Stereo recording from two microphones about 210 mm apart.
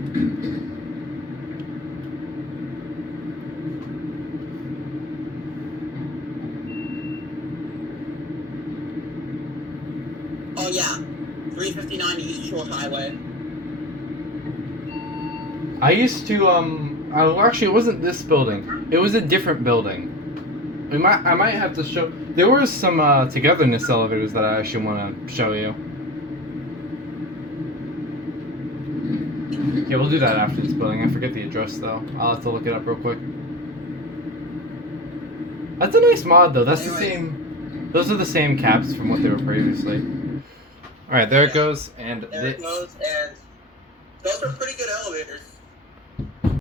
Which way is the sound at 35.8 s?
45° right (ahead or behind).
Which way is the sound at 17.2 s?
45° right (ahead or behind).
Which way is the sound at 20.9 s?
45° right (ahead or behind).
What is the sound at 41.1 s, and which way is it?
Speech, 40° right (ahead or behind).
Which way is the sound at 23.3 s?
45° right (ahead or behind).